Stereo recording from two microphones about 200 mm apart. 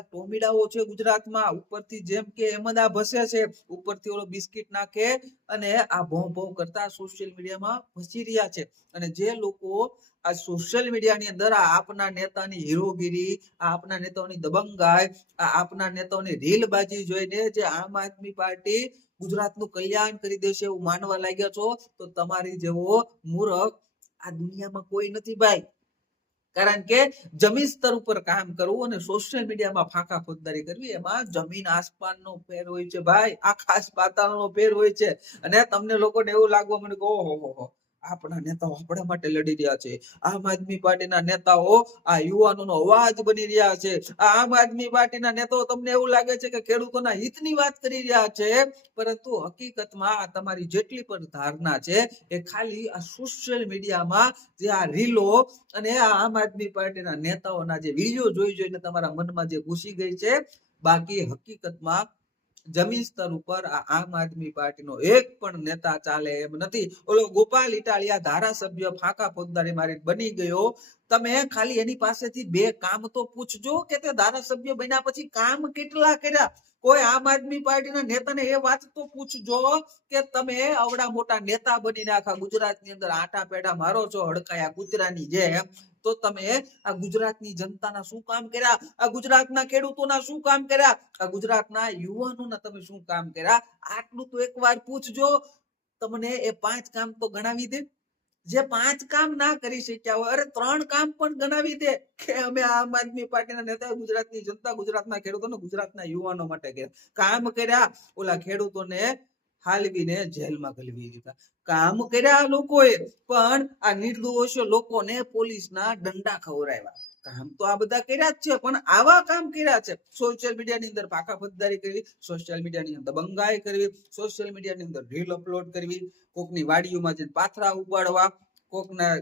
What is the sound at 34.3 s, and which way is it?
A man's voice, 10° right (ahead or behind).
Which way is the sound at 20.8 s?
30° right (ahead or behind).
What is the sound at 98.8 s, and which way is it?
Speech, 30° right (ahead or behind).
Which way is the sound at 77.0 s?
25° right (ahead or behind).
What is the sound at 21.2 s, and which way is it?
Speech, 10° right (ahead or behind).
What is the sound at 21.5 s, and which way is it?
A man's voice, 10° right (ahead or behind).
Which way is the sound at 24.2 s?
15° right (ahead or behind).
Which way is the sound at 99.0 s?
15° right (ahead or behind).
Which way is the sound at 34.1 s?
25° right (ahead or behind).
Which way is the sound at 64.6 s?
10° right (ahead or behind).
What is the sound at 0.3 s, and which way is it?
Speech, 15° right (ahead or behind).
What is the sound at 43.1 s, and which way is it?
Speech, 15° right (ahead or behind).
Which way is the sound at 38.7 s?
15° right (ahead or behind).